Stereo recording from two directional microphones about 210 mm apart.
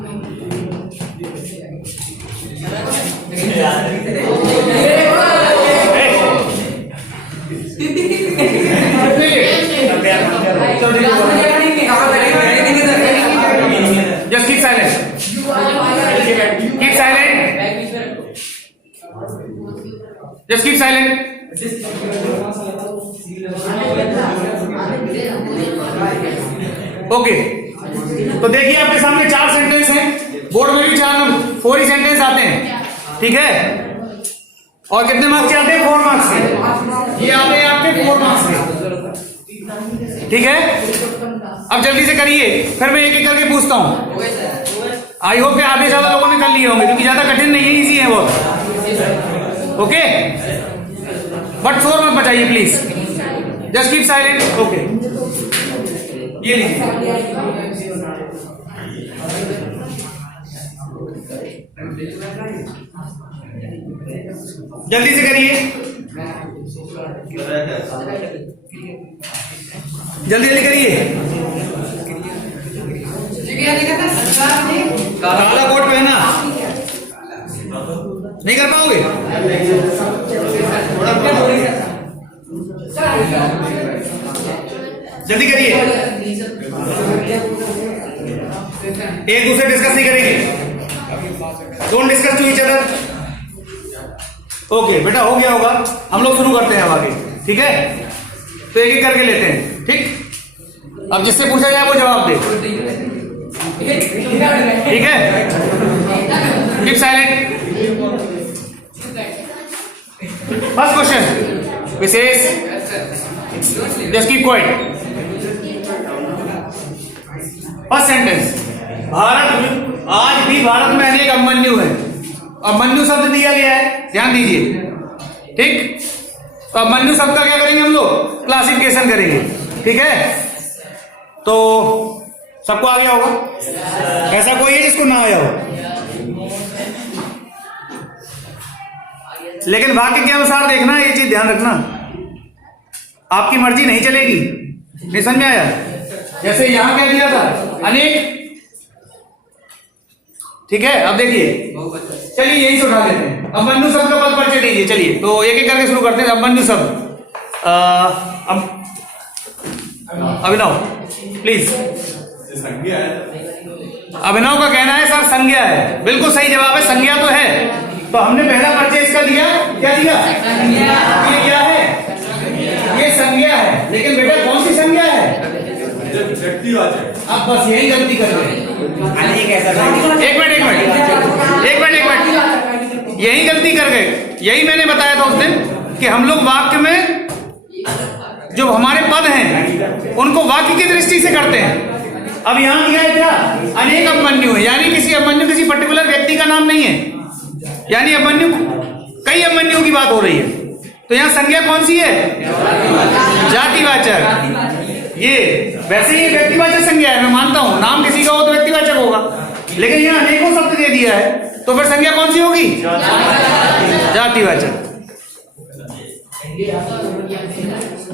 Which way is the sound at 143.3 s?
10° left (ahead or behind).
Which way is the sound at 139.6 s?
10° left (ahead or behind).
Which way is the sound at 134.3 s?
35° left (ahead or behind).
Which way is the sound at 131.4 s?
25° left (ahead or behind).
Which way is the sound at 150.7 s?
Centre (ahead or behind).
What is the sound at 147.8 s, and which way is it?
A man's voice, 10° left (ahead or behind).